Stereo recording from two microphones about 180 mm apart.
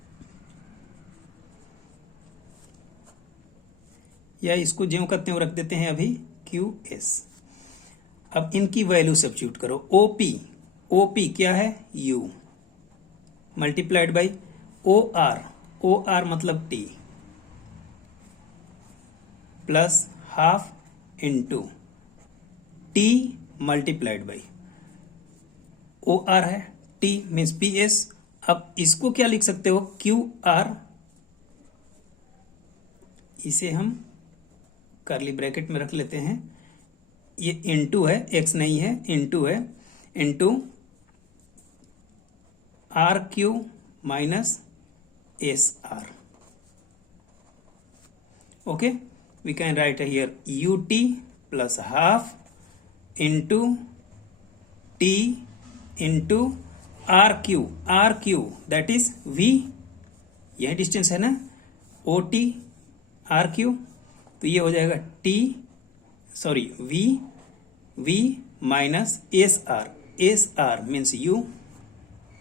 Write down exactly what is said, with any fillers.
या इसको ज्यों का त्यों रख देते हैं अभी क्यू एस। अब इनकी वैल्यू सब्स्टिट्यूट करो। ओपी, ओपी क्या है you multiplied by O R, O R मतलब T plus half into T multiplied by O R है टी मीन्स पी एस। अब इसको क्या लिख सकते हो क्यू आर, इसे हम कर्ली ब्रैकेट में रख लेते हैं, ये इनटू है एक्स नहीं है इनटू है, into are Q minus S R. Okay, we can write here U T plus half into T into are Q, are Q that is we, यह डिस्टेंस है ना, ओ टी आर क्यू, तो ये हो जाएगा T sorry we we minus S R, S R means you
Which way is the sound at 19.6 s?
45° left (ahead or behind).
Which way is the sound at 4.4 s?
50° left (ahead or behind).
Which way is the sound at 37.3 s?
50° left (ahead or behind).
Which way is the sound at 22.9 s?
45° left (ahead or behind).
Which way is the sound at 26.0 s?
50° left (ahead or behind).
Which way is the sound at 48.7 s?
45° left (ahead or behind).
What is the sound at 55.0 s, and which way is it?
Speech, 50° left (ahead or behind).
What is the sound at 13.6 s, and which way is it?
Speech, 45° left (ahead or behind).